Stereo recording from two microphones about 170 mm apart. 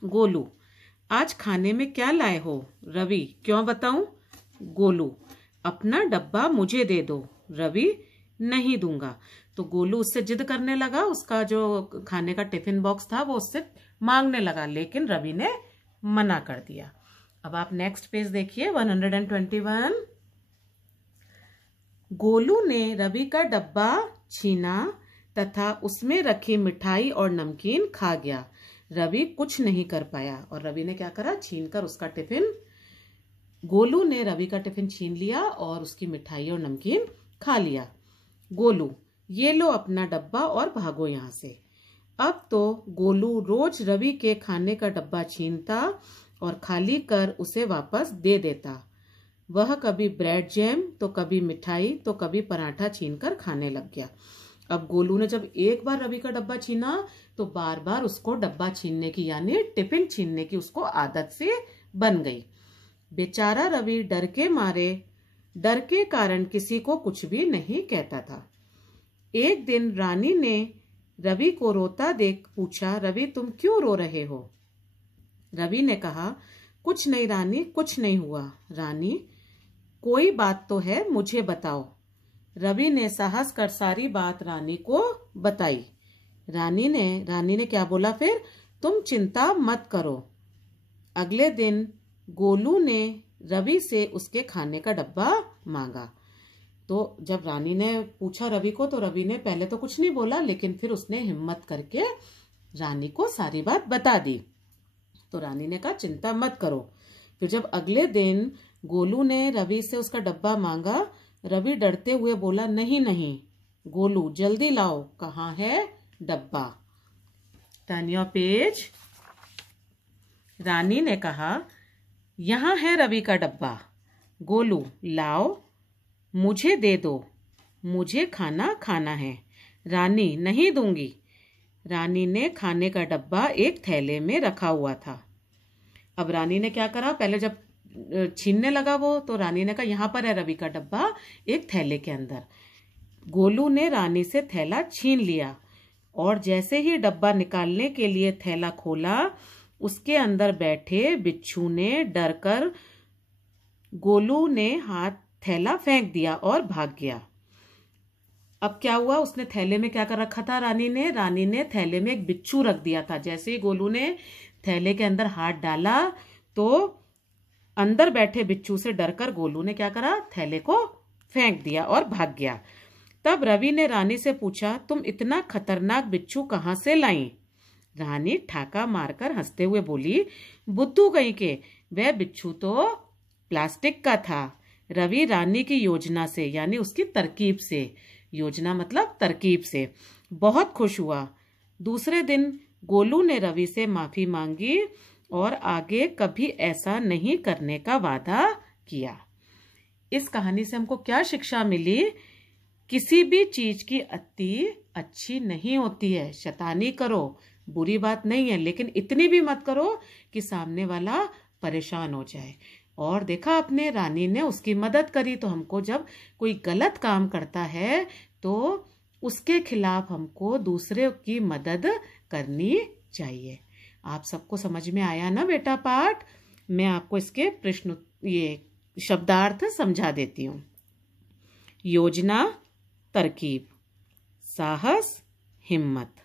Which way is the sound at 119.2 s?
5° right (ahead or behind).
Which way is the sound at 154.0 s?
5° left (ahead or behind).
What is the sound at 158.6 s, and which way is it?
A woman's voice, centre (ahead or behind).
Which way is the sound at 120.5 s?
10° left (ahead or behind).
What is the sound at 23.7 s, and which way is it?
Speech, 20° left (ahead or behind).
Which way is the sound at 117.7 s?
15° left (ahead or behind).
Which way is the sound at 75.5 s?
20° left (ahead or behind).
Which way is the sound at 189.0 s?
5° left (ahead or behind).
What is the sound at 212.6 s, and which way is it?
Speech, 5° left (ahead or behind).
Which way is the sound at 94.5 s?
25° left (ahead or behind).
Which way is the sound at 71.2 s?
15° left (ahead or behind).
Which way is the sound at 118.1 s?
10° left (ahead or behind).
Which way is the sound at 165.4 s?
10° left (ahead or behind).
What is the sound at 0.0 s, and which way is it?
Speech, 5° left (ahead or behind).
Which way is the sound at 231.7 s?
5° left (ahead or behind).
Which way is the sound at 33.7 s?
25° left (ahead or behind).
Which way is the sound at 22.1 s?
15° left (ahead or behind).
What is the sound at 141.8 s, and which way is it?
A woman's voice, 5° left (ahead or behind).